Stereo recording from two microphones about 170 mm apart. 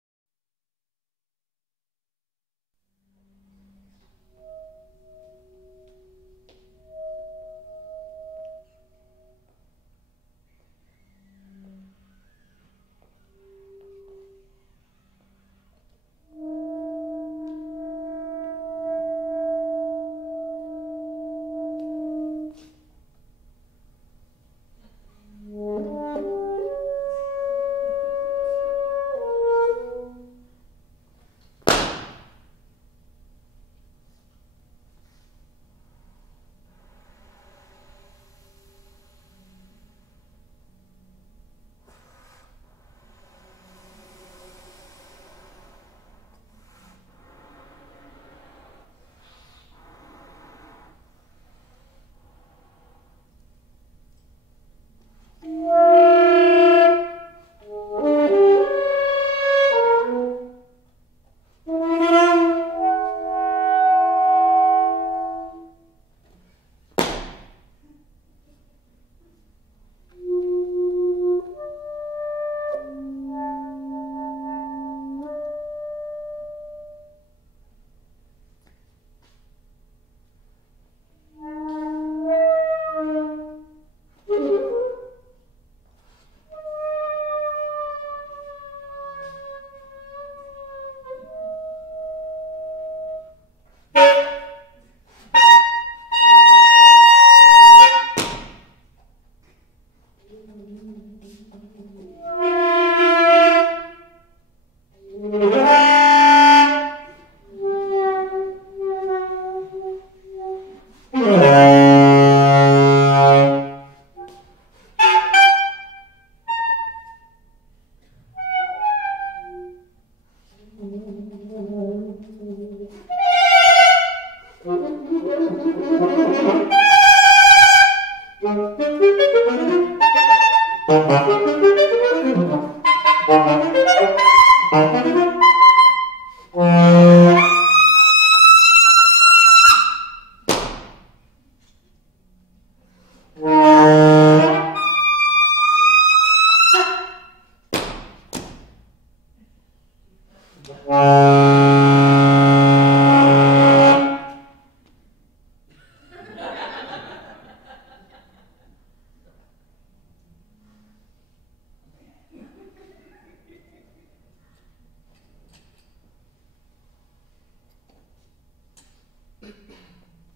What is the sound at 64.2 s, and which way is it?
Music, 30° left (ahead or behind).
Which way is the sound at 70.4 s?
25° left (ahead or behind).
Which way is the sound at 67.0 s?
30° left (ahead or behind).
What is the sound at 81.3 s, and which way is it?
Music, 30° left (ahead or behind).